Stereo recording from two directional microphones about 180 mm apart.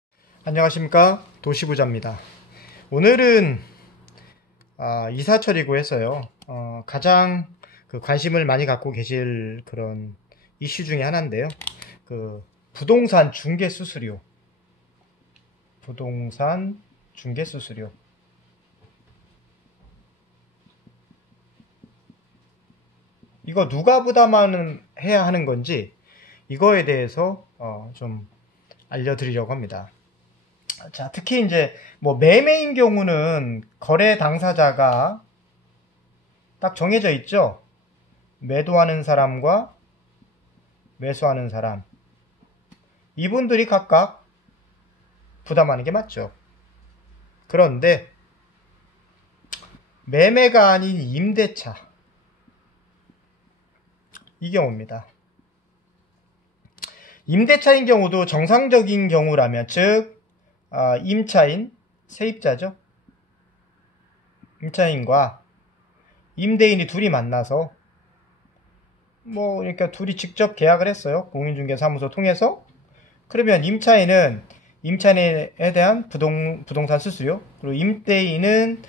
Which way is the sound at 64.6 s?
40° left (ahead or behind).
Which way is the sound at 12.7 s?
55° left (ahead or behind).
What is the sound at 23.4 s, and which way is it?
A man's voice, 45° left (ahead or behind).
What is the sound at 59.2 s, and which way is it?
Speech, 45° left (ahead or behind).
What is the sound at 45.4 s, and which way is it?
Speech, 45° left (ahead or behind).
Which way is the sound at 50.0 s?
50° left (ahead or behind).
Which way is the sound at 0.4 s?
50° left (ahead or behind).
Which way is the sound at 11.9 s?
55° left (ahead or behind).